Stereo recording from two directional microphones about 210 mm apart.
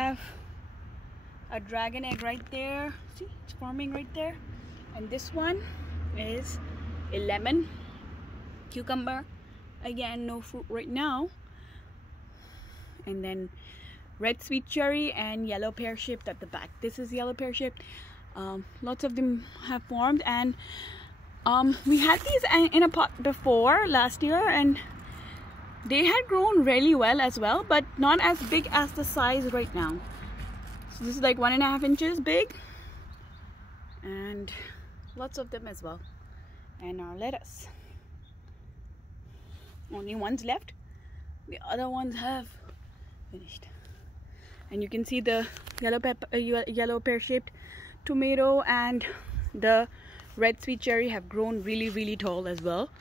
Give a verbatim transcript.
have a dragon egg right there. See, it's forming right there. And this one is a lemon cucumber. Again, no fruit right now. And then red sweet cherry and yellow pear-shaped at the back. This is yellow pear-shaped. Um, lots of them have formed, and um, we had these in a pot before last year, and they had grown really well as well, but not as big as the size right now. So this is like one and a half inches big, and lots of them as well. And our lettuce, only one's left. The other ones have finished. And you can see the yellow pepper, uh, yellow pear-shaped tomato and the red sweet cherry have grown really really tall as well.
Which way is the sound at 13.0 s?
10° left (ahead or behind).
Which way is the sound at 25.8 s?
Centre (ahead or behind).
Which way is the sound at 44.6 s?
Centre (ahead or behind).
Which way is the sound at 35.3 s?
15° left (ahead or behind).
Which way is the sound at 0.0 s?
5° right (ahead or behind).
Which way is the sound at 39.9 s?
5° left (ahead or behind).